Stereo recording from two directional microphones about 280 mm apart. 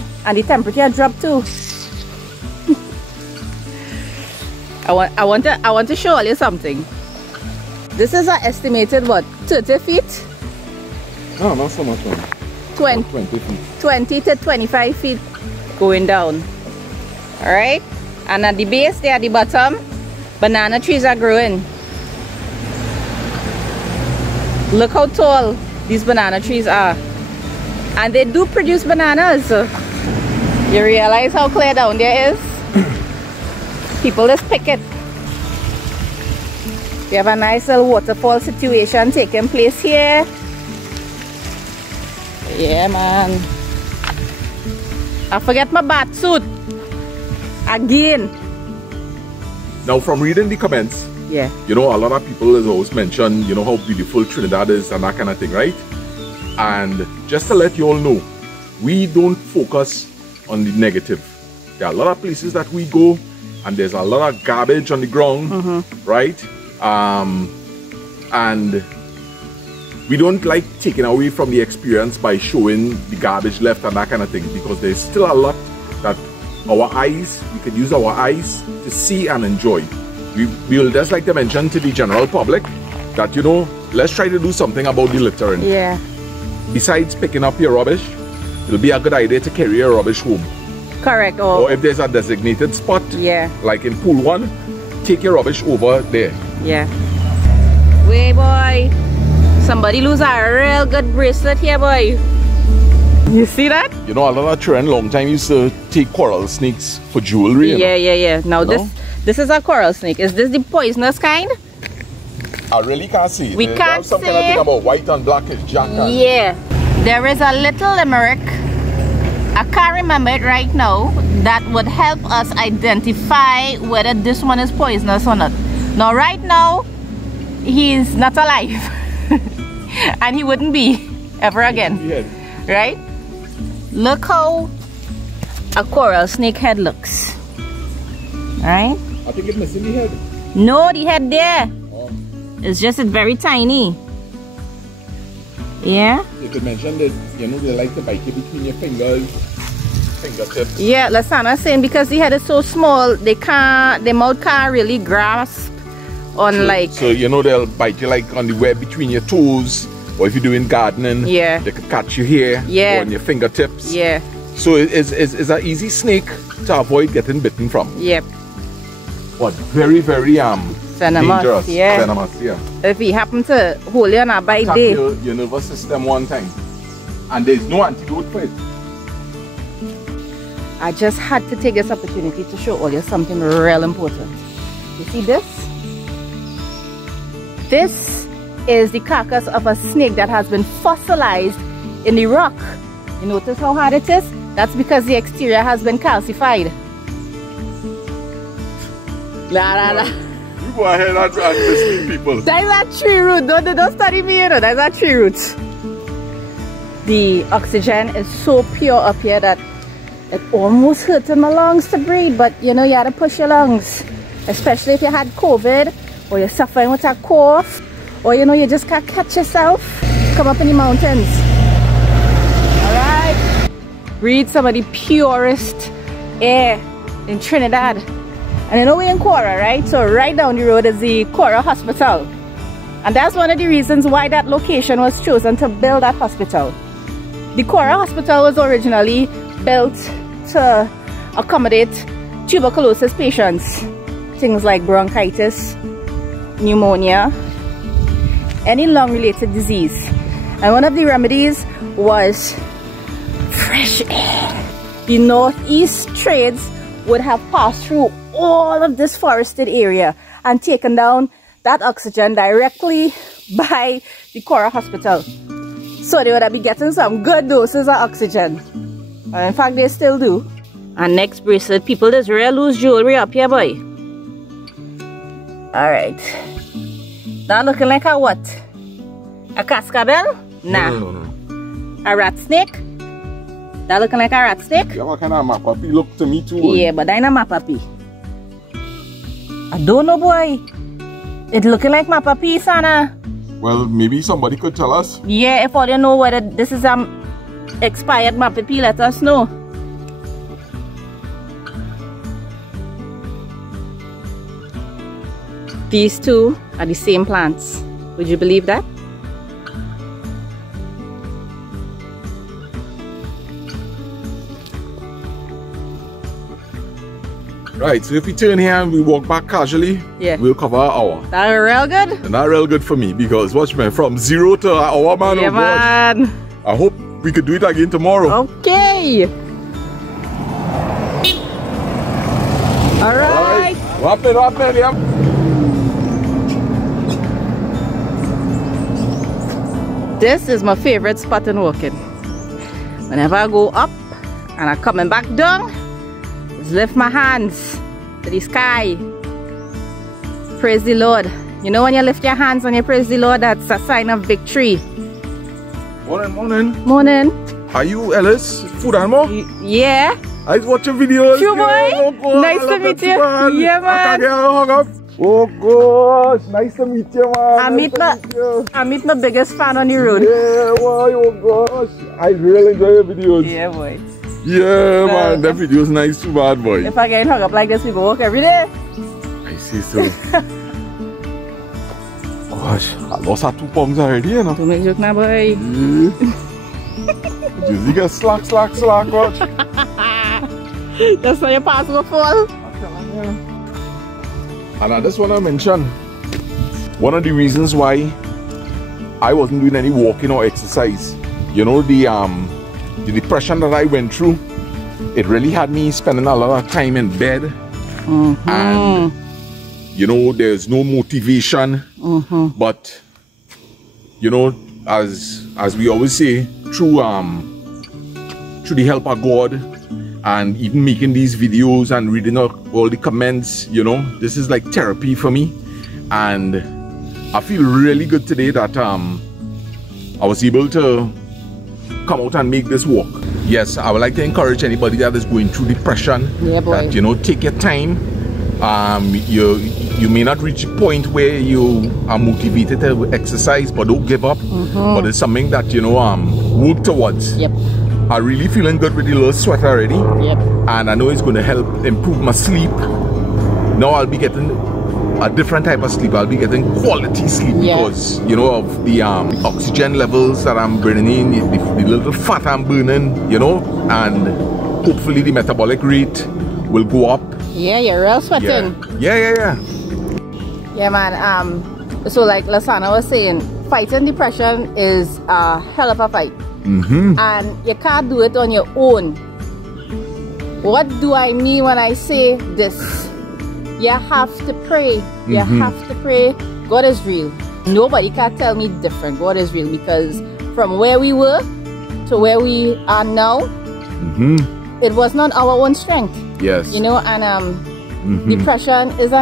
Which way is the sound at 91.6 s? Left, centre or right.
Centre.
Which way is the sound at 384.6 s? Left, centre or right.
Right.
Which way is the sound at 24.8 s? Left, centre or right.
Centre.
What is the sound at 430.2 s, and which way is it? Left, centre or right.
Speech, centre.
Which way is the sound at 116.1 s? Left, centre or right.
Centre.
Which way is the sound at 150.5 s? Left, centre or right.
Centre.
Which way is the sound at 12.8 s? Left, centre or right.
Centre.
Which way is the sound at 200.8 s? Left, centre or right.
Centre.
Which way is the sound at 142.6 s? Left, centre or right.
Centre.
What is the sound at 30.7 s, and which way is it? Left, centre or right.
Speech, centre.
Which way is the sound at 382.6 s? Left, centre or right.
Centre.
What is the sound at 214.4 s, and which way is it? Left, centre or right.
Speech, centre.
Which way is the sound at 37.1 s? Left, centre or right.
Centre.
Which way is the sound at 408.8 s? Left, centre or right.
Centre.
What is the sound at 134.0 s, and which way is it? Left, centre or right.
Speech, centre.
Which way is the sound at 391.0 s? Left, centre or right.
Right.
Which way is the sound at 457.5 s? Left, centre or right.
Centre.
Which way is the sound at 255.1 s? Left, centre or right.
Centre.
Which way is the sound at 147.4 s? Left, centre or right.
Left.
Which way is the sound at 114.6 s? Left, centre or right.
Centre.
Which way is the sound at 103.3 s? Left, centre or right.
Centre.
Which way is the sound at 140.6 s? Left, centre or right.
Centre.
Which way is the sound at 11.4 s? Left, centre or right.
Centre.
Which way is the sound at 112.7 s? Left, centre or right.
Left.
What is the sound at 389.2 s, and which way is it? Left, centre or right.
Music, right.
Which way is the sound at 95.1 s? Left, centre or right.
Centre.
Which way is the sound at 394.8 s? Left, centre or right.
Right.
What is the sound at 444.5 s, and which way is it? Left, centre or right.
Speech, centre.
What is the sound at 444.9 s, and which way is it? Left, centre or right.
Speech, centre.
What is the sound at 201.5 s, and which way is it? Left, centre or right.
Speech, centre.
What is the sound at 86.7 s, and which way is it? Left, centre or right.
Speech, centre.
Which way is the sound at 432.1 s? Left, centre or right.
Centre.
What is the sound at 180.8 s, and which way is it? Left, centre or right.
Speech, centre.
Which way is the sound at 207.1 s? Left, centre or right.
Centre.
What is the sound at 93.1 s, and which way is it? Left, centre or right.
Speech, centre.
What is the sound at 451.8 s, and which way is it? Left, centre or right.
Speech, centre.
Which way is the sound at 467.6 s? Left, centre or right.
Centre.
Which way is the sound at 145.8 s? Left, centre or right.
Centre.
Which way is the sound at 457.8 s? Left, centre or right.
Centre.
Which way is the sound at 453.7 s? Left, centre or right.
Centre.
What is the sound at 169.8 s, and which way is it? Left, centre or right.
Speech, centre.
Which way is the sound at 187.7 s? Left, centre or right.
Centre.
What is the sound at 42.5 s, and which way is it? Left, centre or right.
Rain on surface, left.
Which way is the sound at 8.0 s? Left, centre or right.
Centre.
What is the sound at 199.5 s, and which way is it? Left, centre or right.
Speech, centre.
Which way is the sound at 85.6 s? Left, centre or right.
Centre.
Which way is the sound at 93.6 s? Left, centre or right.
Centre.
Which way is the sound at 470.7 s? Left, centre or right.
Centre.